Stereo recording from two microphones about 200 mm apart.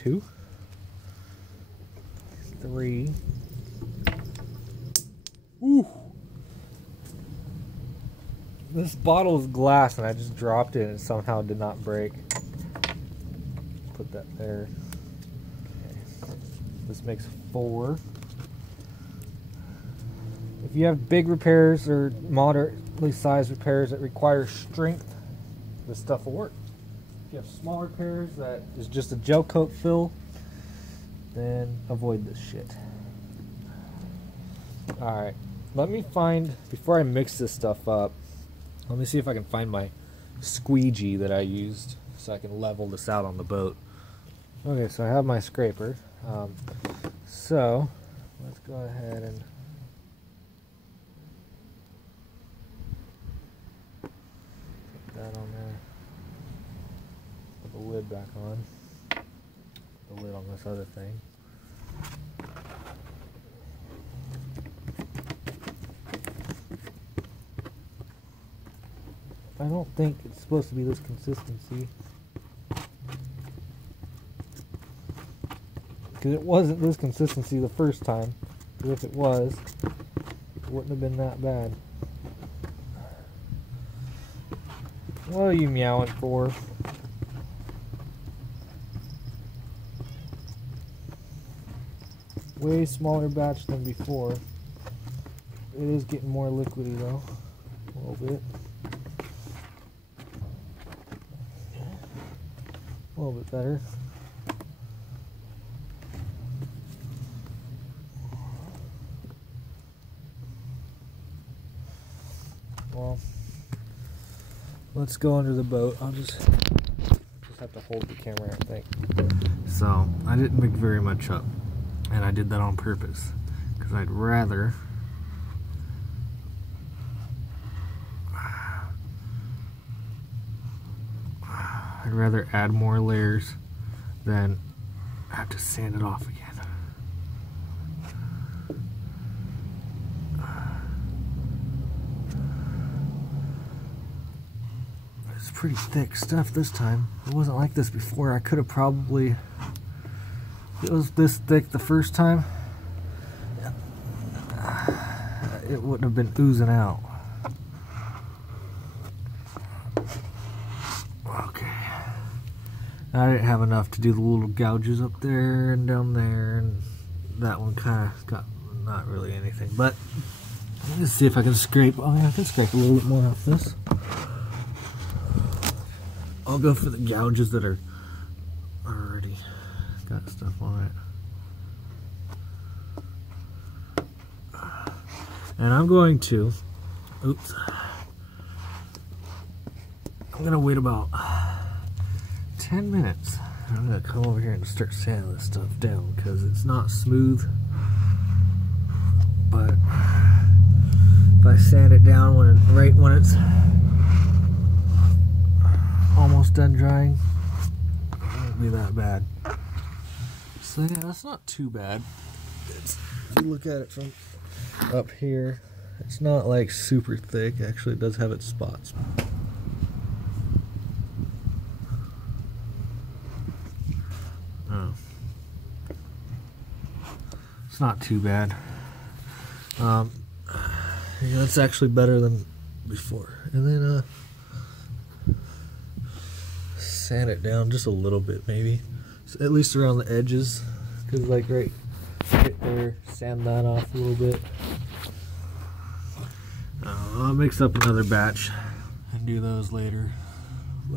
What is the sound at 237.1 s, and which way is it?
Speech, 30° right (ahead or behind).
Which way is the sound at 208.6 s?
15° left (ahead or behind).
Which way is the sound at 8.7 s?
35° left (ahead or behind).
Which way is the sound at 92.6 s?
10° left (ahead or behind).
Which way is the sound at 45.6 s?
15° left (ahead or behind).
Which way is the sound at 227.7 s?
5° left (ahead or behind).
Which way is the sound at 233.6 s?
30° right (ahead or behind).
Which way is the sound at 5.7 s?
30° left (ahead or behind).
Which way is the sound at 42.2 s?
25° right (ahead or behind).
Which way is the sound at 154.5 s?
15° left (ahead or behind).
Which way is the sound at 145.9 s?
15° left (ahead or behind).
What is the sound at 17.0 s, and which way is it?
Speech, 5° left (ahead or behind).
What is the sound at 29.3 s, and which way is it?
Speech, 5° left (ahead or behind).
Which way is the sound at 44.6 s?
20° left (ahead or behind).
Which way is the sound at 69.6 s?
15° left (ahead or behind).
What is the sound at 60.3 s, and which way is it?
Speech, 5° left (ahead or behind).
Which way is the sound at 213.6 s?
20° right (ahead or behind).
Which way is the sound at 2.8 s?
15° left (ahead or behind).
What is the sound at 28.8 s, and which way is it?
Speech, 20° left (ahead or behind).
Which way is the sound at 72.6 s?
Centre (ahead or behind).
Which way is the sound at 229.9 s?
30° right (ahead or behind).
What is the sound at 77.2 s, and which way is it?
Speech, 5° left (ahead or behind).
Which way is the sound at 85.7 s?
15° left (ahead or behind).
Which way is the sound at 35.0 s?
20° left (ahead or behind).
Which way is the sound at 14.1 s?
5° left (ahead or behind).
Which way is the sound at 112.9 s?
10° left (ahead or behind).